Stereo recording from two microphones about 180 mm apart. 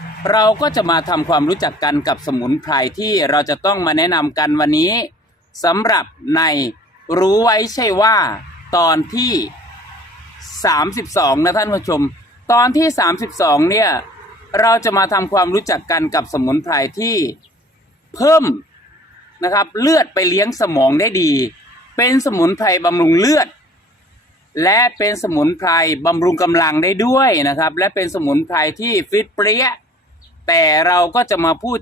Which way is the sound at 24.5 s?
20° left (ahead or behind).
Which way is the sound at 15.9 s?
20° left (ahead or behind).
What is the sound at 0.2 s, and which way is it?
A man's voice, 20° left (ahead or behind).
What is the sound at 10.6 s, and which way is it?
A man's voice, 20° left (ahead or behind).